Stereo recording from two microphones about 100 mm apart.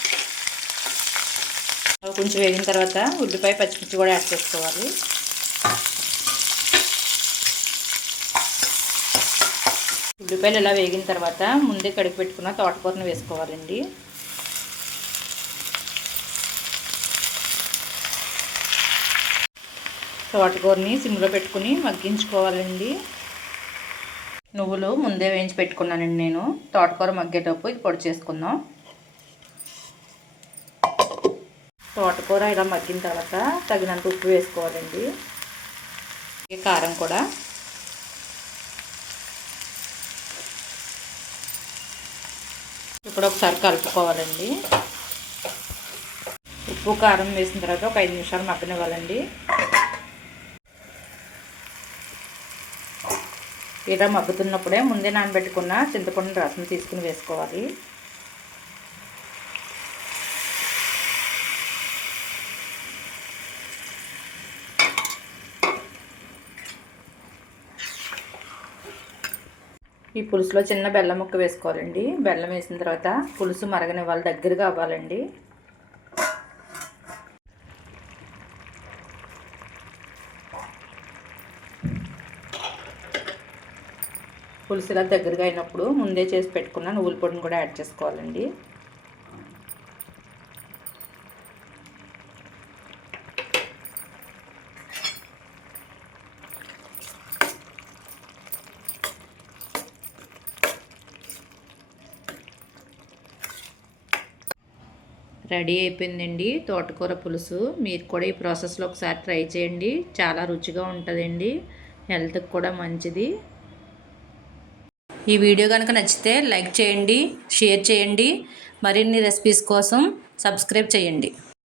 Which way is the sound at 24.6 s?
10° right (ahead or behind).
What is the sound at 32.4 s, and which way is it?
Speech, 15° right (ahead or behind).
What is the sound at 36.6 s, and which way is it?
Speech, 5° left (ahead or behind).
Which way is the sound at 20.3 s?
5° right (ahead or behind).